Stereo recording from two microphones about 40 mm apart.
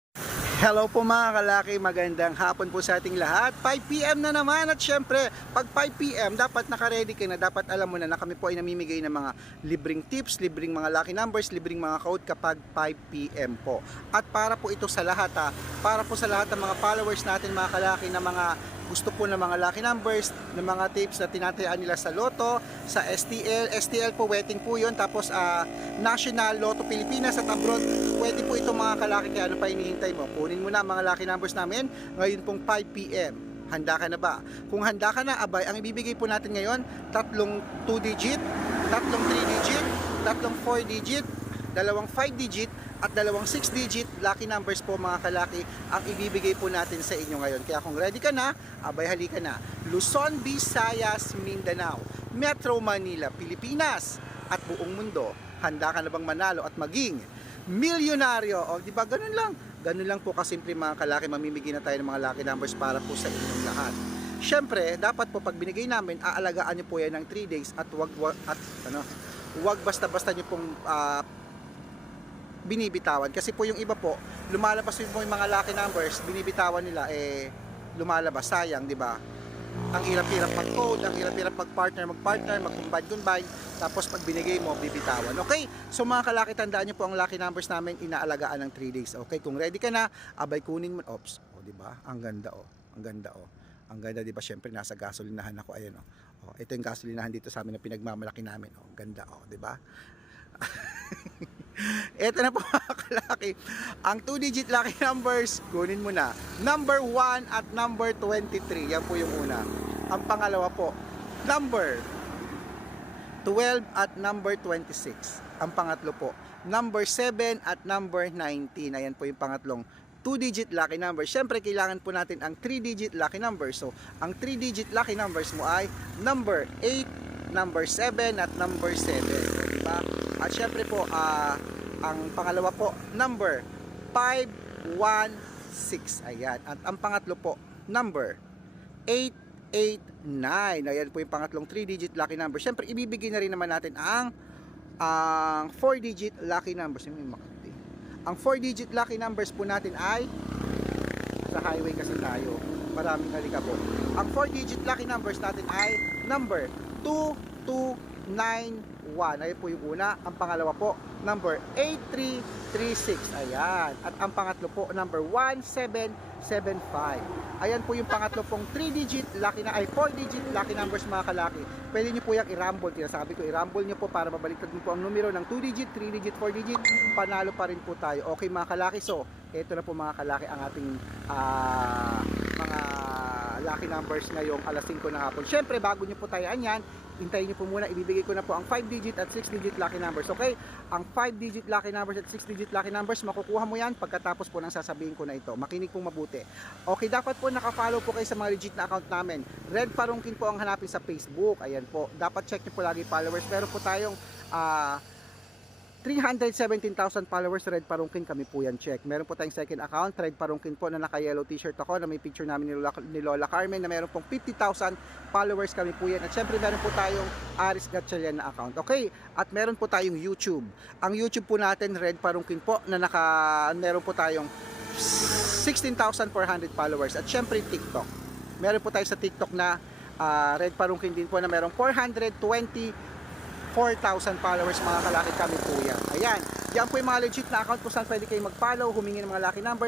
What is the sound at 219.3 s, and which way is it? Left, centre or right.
Speech, right.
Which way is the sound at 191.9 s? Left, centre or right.
Right.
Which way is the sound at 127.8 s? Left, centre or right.
Right.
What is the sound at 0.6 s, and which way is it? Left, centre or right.
Speech, centre.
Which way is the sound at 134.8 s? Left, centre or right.
Centre.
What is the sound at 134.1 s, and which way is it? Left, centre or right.
Speech, right.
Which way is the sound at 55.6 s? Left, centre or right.
Centre.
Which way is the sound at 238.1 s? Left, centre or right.
Right.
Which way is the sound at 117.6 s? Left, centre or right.
Centre.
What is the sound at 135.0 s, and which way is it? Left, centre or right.
Speech, right.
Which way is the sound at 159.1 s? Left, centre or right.
Right.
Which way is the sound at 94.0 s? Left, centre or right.
Centre.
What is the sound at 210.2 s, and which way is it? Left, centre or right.
Speech, right.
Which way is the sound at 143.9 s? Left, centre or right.
Right.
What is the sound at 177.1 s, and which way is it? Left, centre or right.
Speech, centre.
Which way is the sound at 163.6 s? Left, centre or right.
Right.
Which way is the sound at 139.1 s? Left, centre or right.
Right.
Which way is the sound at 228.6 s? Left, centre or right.
Right.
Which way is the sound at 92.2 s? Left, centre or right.
Right.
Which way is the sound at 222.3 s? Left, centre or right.
Right.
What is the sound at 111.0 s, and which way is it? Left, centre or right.
Vehicle, centre.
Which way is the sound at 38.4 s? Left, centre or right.
Centre.